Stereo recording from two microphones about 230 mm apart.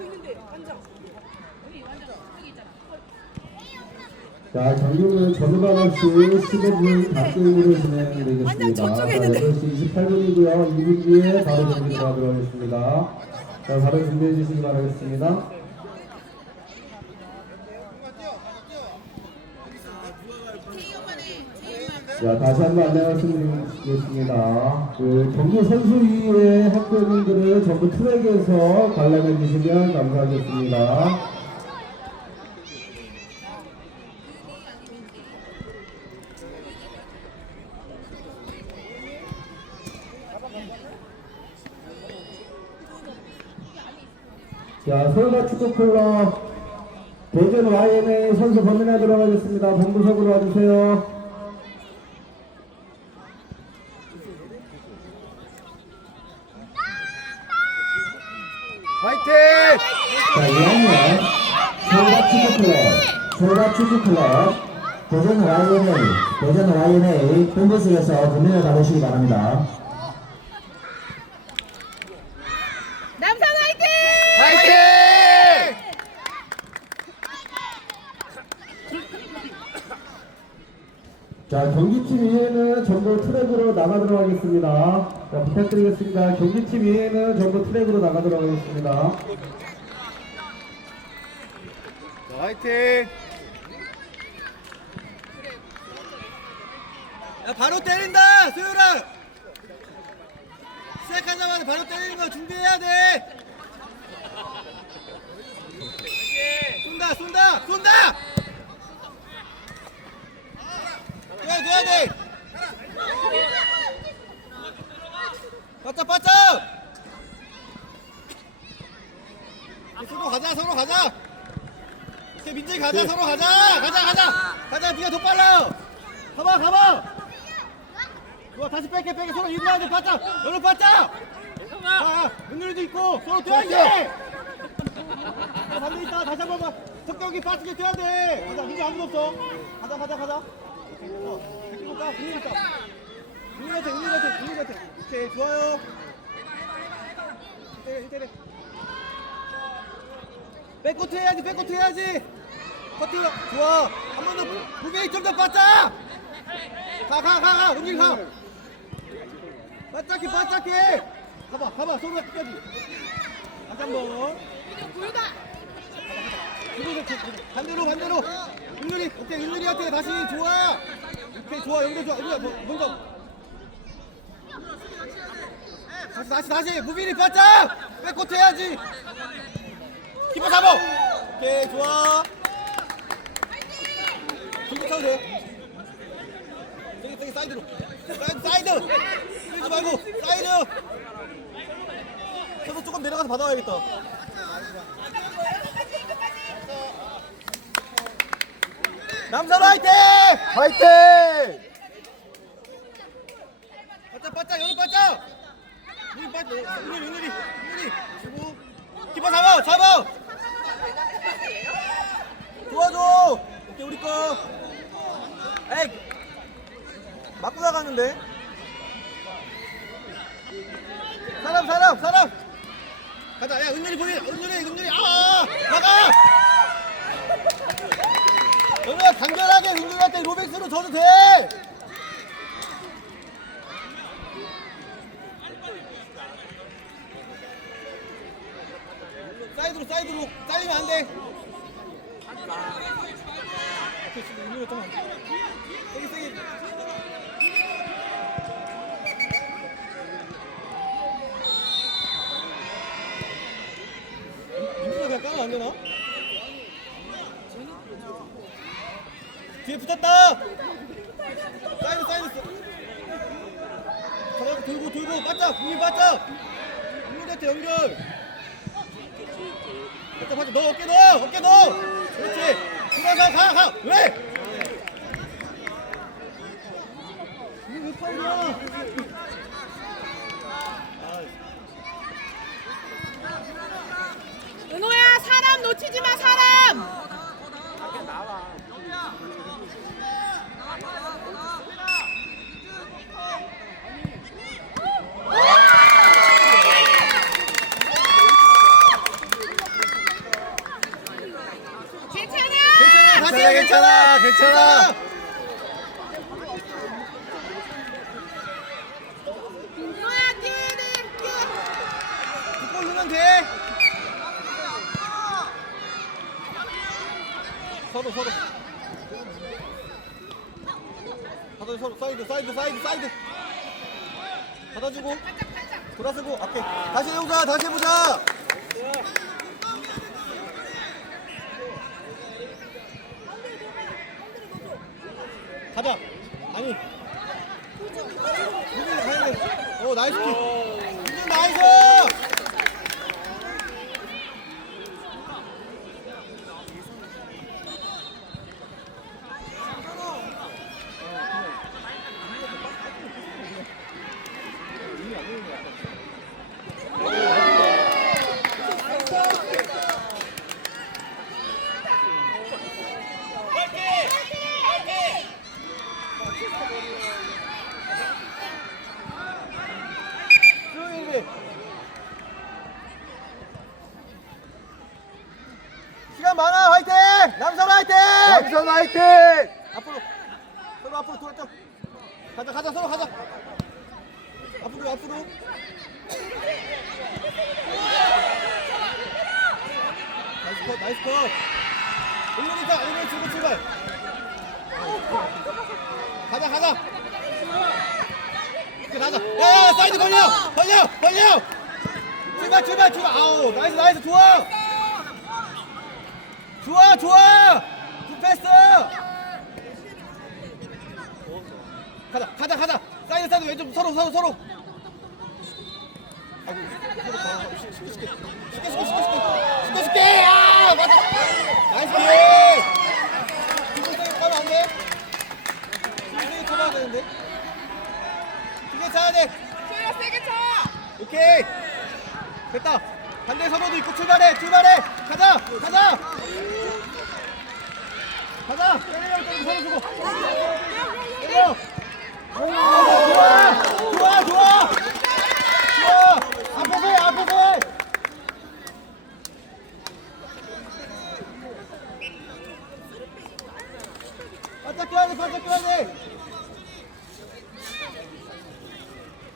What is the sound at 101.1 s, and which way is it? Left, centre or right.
A man's voice, left.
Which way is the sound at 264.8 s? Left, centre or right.
Left.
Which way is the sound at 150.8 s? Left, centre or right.
Left.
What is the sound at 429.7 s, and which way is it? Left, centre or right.
Speech, right.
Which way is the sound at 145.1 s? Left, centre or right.
Left.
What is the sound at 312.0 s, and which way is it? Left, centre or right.
Run, right.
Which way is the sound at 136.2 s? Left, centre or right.
Left.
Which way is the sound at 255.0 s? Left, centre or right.
Left.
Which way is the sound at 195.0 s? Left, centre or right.
Right.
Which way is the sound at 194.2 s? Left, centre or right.
Left.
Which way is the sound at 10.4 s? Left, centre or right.
Right.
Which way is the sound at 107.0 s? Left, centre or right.
Left.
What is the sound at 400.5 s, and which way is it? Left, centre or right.
A man's voice, left.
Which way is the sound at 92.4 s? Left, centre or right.
Left.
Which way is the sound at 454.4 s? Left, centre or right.
Left.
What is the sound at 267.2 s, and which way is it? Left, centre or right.
A man's voice, left.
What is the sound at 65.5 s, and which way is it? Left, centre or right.
Speech, centre.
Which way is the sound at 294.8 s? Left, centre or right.
Right.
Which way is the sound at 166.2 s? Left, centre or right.
Right.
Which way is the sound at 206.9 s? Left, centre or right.
Left.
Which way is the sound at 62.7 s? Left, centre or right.
Left.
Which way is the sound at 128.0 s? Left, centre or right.
Centre.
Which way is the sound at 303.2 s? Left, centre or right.
Left.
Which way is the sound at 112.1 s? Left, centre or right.
Right.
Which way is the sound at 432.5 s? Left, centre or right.
Left.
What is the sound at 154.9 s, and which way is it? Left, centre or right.
A man's voice, left.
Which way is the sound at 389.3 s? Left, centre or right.
Right.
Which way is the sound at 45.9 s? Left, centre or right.
Right.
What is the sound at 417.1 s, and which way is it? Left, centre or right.
A man's voice, left.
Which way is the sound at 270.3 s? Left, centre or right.
Left.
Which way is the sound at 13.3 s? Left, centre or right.
Right.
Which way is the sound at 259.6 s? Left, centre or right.
Left.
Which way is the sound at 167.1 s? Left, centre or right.
Left.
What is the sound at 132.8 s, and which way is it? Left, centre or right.
Speech, left.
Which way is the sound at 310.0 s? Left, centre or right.
Left.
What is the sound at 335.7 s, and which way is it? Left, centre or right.
Speech, left.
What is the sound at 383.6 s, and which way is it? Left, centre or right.
Basketball bounce, centre.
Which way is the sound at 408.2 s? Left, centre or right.
Left.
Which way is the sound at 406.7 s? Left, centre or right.
Left.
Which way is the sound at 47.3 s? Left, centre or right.
Right.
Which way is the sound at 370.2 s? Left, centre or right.
Left.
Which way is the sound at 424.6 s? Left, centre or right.
Right.